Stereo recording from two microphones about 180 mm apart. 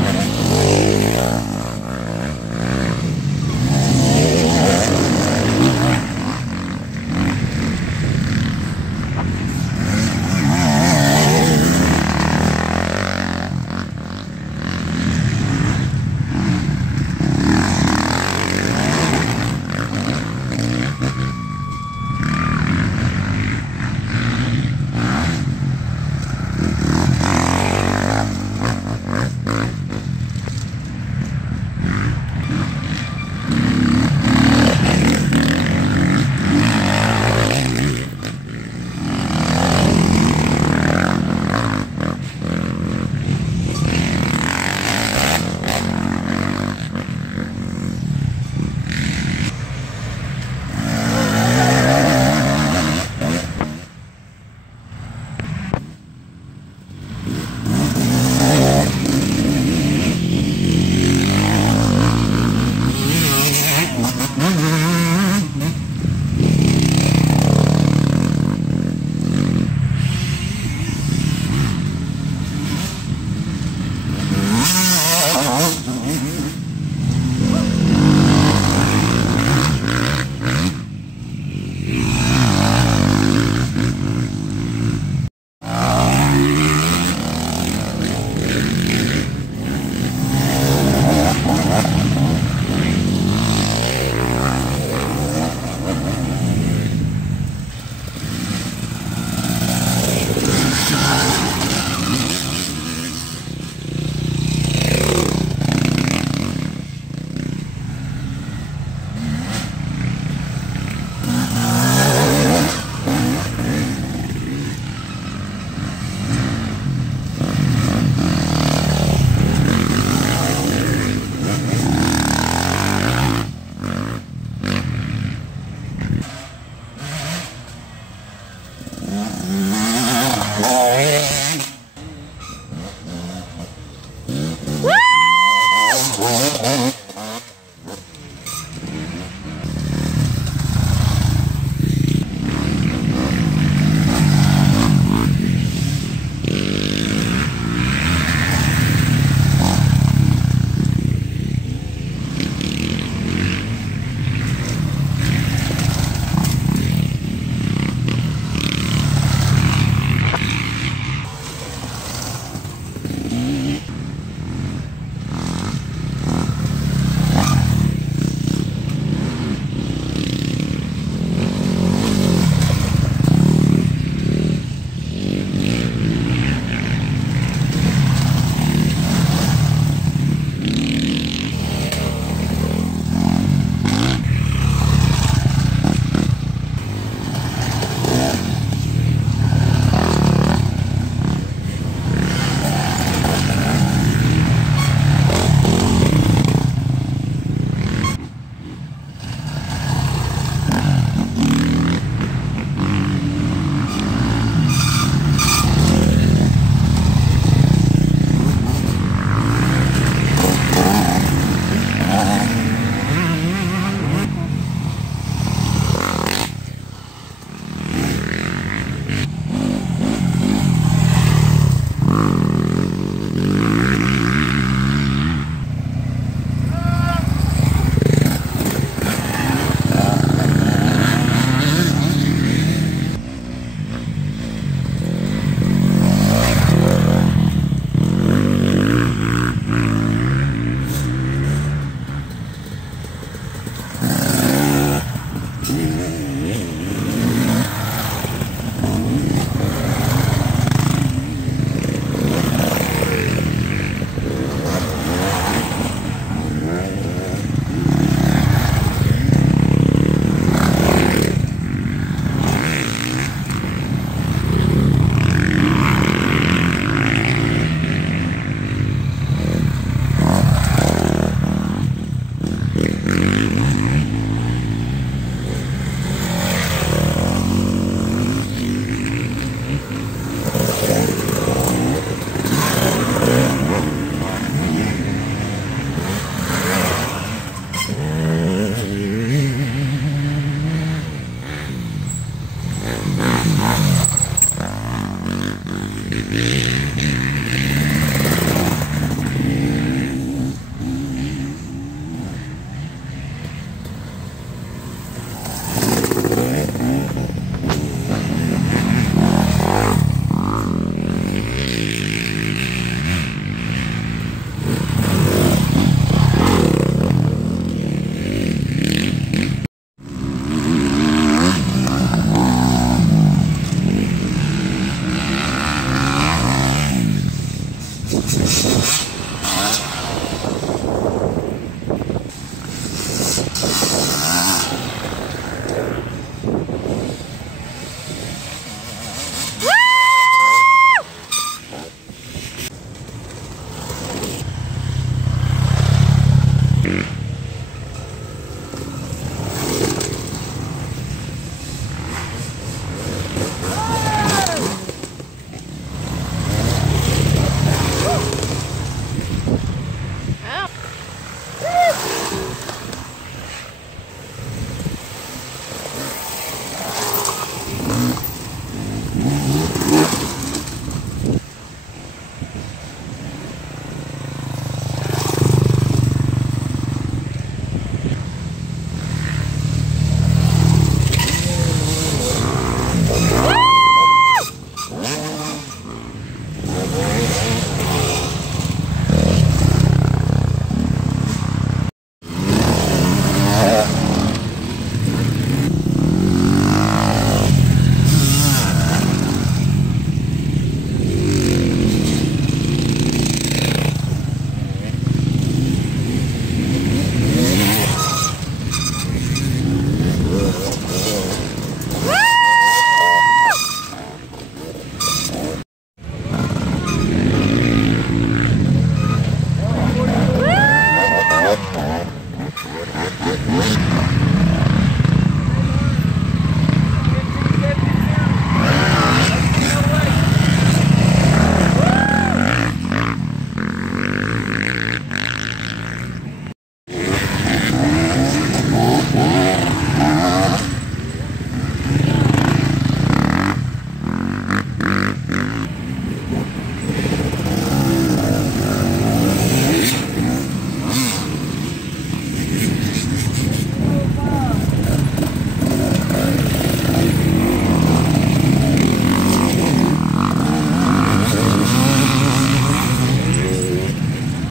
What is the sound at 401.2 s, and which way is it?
Vehicle, 60° left (ahead or behind).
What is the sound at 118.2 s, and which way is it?
Vehicle, 5° left (ahead or behind).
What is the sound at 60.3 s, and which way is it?
Vehicle, 55° left (ahead or behind).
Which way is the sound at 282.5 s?
5° left (ahead or behind).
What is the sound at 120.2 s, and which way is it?
Roaring cats, 60° right (ahead or behind).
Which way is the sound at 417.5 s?
35° left (ahead or behind).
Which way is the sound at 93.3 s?
35° left (ahead or behind).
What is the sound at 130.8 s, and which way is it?
Chainsaw, 55° right (ahead or behind).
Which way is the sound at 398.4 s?
20° left (ahead or behind).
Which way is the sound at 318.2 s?
60° left (ahead or behind).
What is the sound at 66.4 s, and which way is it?
Vehicle, 50° left (ahead or behind).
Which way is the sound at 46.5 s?
10° right (ahead or behind).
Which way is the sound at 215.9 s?
20° left (ahead or behind).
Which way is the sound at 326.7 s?
45° right (ahead or behind).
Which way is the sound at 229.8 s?
15° left (ahead or behind).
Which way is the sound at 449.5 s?
65° left (ahead or behind).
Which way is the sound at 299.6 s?
55° left (ahead or behind).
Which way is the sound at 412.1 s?
5° left (ahead or behind).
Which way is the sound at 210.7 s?
15° left (ahead or behind).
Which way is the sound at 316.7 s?
15° left (ahead or behind).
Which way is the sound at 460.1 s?
5° left (ahead or behind).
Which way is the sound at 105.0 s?
35° left (ahead or behind).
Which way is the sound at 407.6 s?
65° left (ahead or behind).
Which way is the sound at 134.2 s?
10° left (ahead or behind).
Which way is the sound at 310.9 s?
55° left (ahead or behind).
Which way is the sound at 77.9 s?
10° left (ahead or behind).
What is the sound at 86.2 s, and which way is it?
Vehicle, 60° right (ahead or behind).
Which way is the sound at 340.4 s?
Centre (ahead or behind).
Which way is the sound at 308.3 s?
40° left (ahead or behind).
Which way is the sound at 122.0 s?
20° left (ahead or behind).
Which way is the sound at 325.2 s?
5° left (ahead or behind).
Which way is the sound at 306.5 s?
50° left (ahead or behind).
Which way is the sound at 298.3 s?
5° right (ahead or behind).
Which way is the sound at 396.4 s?
20° left (ahead or behind).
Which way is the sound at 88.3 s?
65° right (ahead or behind).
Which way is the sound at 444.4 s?
5° right (ahead or behind).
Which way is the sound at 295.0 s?
20° left (ahead or behind).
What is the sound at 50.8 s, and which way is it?
Vehicle, 5° right (ahead or behind).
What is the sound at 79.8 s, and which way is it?
Roar, 5° left (ahead or behind).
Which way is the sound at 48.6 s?
70° right (ahead or behind).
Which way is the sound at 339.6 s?
10° left (ahead or behind).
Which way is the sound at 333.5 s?
15° left (ahead or behind).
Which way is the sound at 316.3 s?
Centre (ahead or behind).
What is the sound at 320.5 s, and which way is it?
Vehicle, 10° left (ahead or behind).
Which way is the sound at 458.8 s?
65° left (ahead or behind).